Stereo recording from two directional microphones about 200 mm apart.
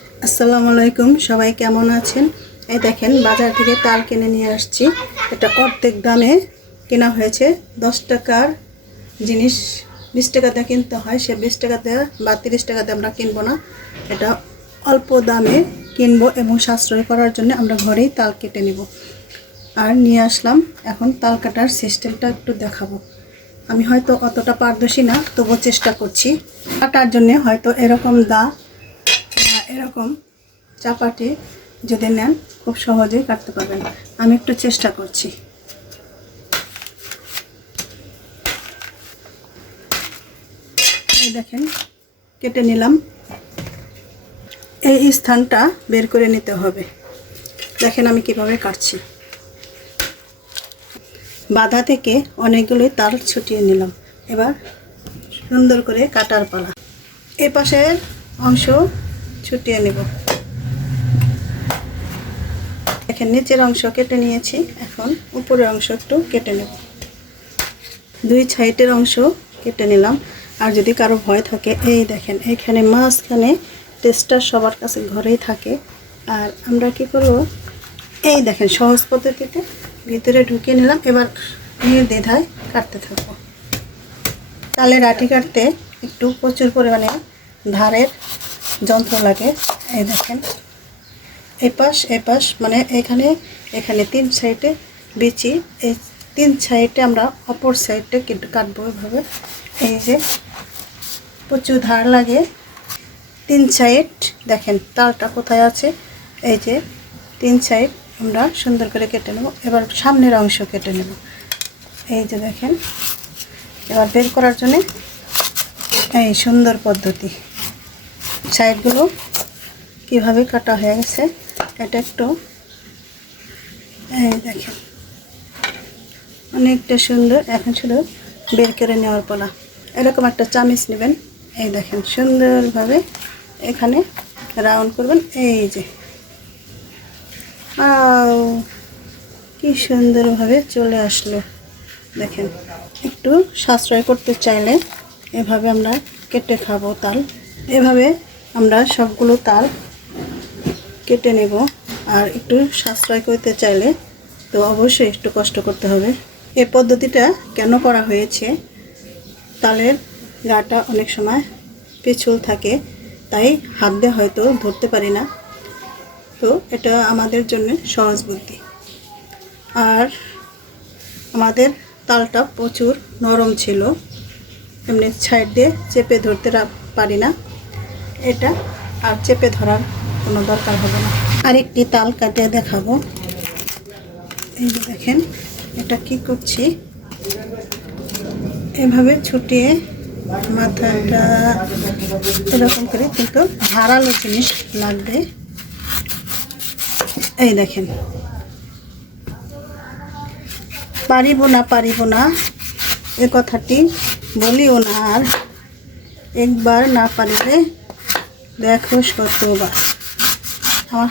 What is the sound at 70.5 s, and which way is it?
Speech, 45° left (ahead or behind).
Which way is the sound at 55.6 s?
55° left (ahead or behind).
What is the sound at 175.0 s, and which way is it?
Speech, 50° left (ahead or behind).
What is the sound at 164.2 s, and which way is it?
Speech, 40° left (ahead or behind).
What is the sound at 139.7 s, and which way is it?
Speech, 45° left (ahead or behind).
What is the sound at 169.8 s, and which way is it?
Speech, 45° left (ahead or behind).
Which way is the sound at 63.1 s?
45° left (ahead or behind).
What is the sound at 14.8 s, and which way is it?
A woman's voice, 55° left (ahead or behind).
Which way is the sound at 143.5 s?
35° left (ahead or behind).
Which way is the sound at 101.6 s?
55° left (ahead or behind).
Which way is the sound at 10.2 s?
50° left (ahead or behind).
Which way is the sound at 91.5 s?
50° left (ahead or behind).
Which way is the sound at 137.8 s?
45° left (ahead or behind).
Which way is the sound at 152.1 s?
45° left (ahead or behind).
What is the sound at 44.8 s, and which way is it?
Speech, 55° left (ahead or behind).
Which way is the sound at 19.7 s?
50° left (ahead or behind).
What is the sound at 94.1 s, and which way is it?
Speech, 45° left (ahead or behind).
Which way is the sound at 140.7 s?
45° left (ahead or behind).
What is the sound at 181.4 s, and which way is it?
Speech, 45° left (ahead or behind).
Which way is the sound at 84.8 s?
50° left (ahead or behind).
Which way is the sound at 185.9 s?
50° left (ahead or behind).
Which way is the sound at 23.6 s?
55° left (ahead or behind).